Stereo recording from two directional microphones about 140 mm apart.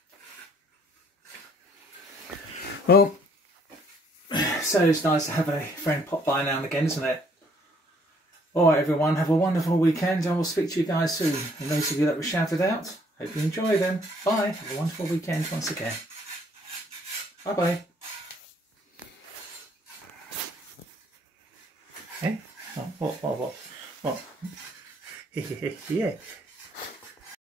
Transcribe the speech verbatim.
Well, so it's nice to have a friend pop by now and again, isn't it? Alright everyone, have a wonderful weekend and we'll speak to you guys soon. And those of you that were shouted out, hope you enjoy them. Bye, have a wonderful weekend once again. Bye bye. Eh? Oh, what, what, what, what? Yeah.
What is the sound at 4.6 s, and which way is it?
Speech, 20° left (ahead or behind).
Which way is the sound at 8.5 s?
20° left (ahead or behind).